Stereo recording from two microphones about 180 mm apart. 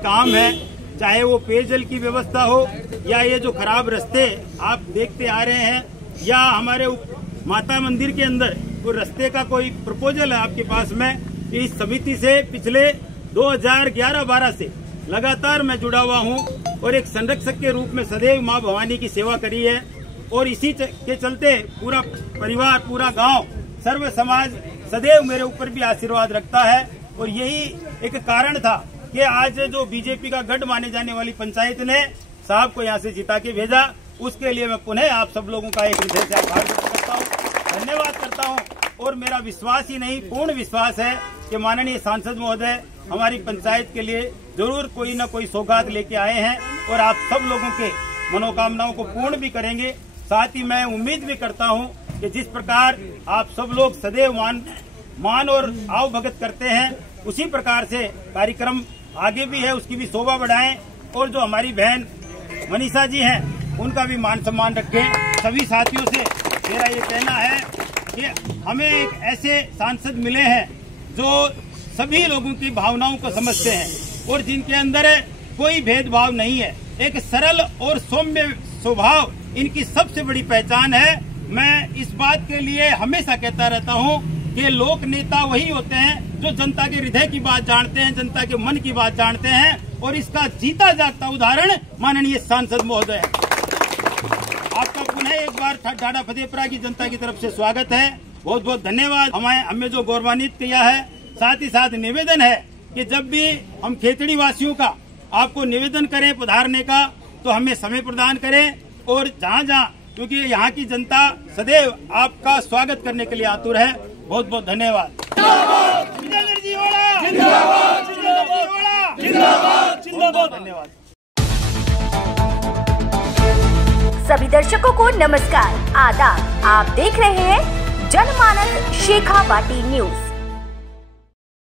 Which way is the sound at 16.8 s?
10° right (ahead or behind).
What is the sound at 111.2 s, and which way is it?
A man's voice, 25° right (ahead or behind).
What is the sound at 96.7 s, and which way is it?
Speech, 25° right (ahead or behind).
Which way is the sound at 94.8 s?
60° right (ahead or behind).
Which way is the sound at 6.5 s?
20° right (ahead or behind).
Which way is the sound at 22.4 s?
15° right (ahead or behind).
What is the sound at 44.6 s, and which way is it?
A man's voice, 10° right (ahead or behind).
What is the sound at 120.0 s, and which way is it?
Battle cry, 35° right (ahead or behind).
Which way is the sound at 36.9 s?
55° right (ahead or behind).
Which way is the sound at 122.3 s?
Centre (ahead or behind).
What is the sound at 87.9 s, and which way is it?
Speech, 25° right (ahead or behind).